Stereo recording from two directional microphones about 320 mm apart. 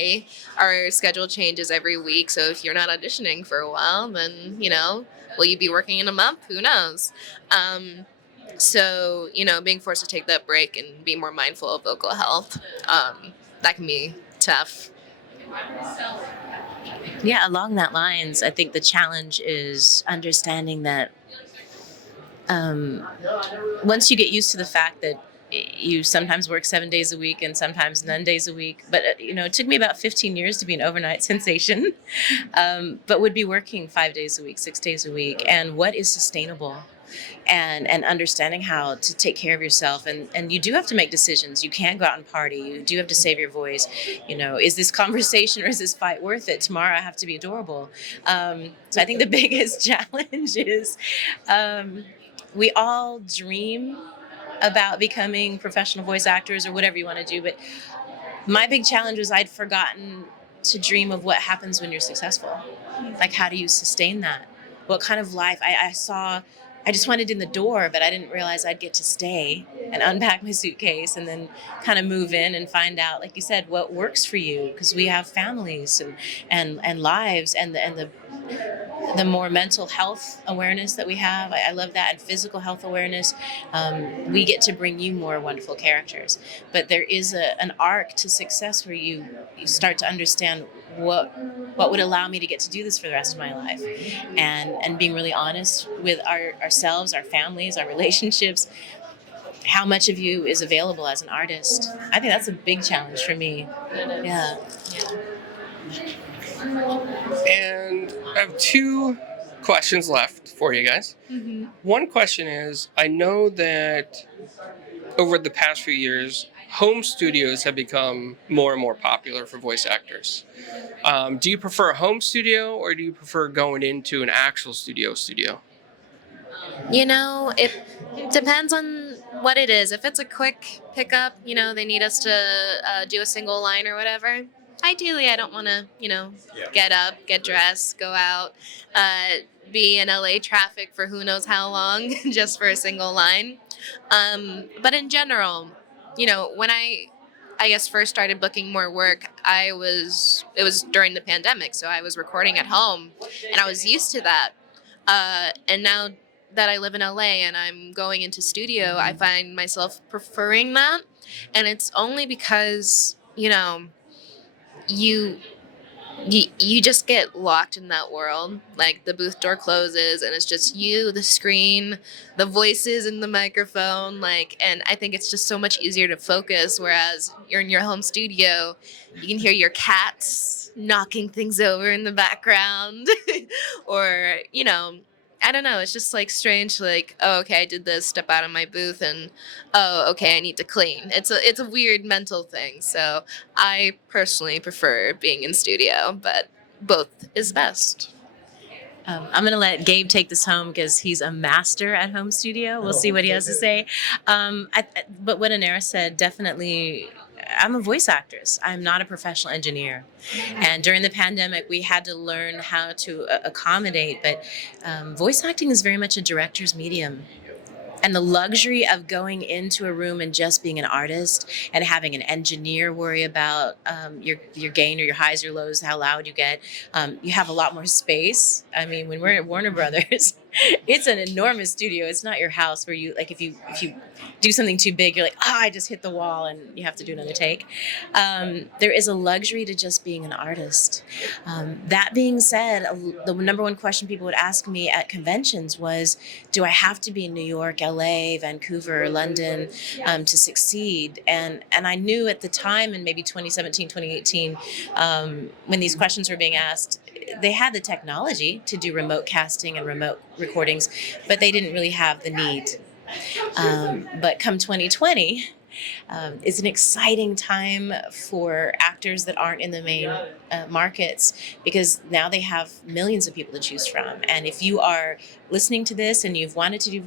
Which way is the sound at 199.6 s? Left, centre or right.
Centre.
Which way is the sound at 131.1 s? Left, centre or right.
Centre.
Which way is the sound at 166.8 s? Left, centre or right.
Centre.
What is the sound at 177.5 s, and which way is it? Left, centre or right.
Speech, centre.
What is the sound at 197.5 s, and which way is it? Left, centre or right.
Speech, centre.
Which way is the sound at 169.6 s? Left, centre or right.
Centre.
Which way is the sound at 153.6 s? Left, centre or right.
Centre.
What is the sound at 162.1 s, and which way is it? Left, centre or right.
Speech, centre.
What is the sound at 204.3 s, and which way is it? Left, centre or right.
Speech, centre.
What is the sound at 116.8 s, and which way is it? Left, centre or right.
Speech, centre.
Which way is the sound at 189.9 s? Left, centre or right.
Centre.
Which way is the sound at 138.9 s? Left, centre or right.
Centre.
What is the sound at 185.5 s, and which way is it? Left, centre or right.
Speech, centre.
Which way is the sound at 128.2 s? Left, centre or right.
Centre.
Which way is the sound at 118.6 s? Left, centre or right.
Centre.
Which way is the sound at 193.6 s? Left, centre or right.
Centre.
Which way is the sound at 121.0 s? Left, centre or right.
Centre.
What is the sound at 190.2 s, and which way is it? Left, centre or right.
Speech, centre.